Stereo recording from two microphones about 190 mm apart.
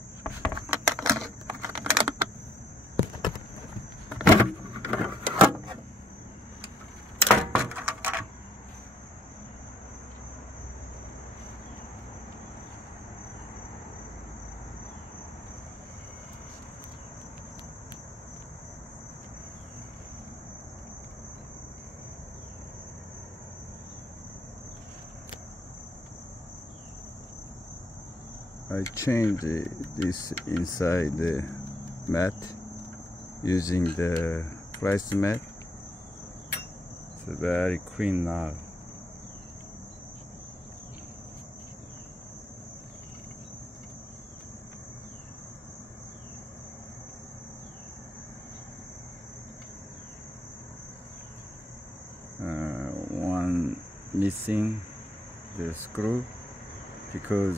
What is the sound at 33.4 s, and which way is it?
Speech, 15° left (ahead or behind).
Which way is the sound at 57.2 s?
10° right (ahead or behind).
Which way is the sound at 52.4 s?
10° right (ahead or behind).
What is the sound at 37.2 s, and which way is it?
Cricket, 5° left (ahead or behind).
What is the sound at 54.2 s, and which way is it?
Speech, 10° right (ahead or behind).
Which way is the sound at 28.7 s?
15° left (ahead or behind).